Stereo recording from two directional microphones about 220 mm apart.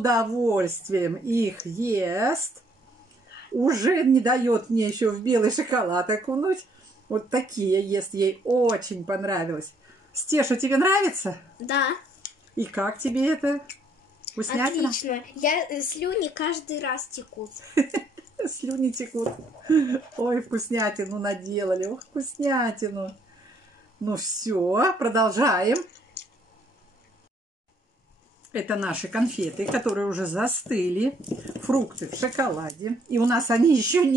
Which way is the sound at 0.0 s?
15° right (ahead or behind).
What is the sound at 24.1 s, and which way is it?
Speech, 15° right (ahead or behind).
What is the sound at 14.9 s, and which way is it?
Speech, 40° left (ahead or behind).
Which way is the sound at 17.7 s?
15° right (ahead or behind).